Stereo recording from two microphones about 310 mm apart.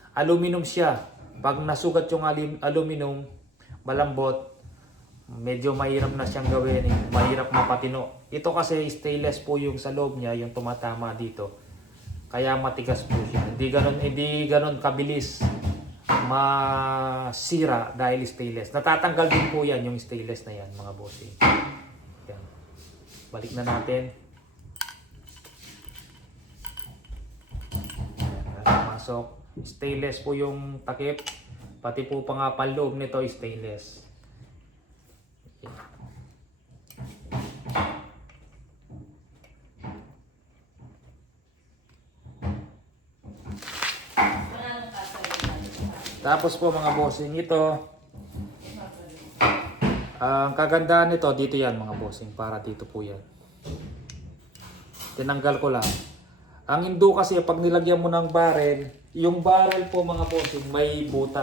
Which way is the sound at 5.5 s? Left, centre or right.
Centre.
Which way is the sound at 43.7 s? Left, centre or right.
Centre.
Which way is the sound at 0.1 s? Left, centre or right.
Centre.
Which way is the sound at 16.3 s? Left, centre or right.
Centre.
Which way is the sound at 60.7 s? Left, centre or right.
Centre.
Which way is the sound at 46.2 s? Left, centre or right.
Centre.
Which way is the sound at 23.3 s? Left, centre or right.
Centre.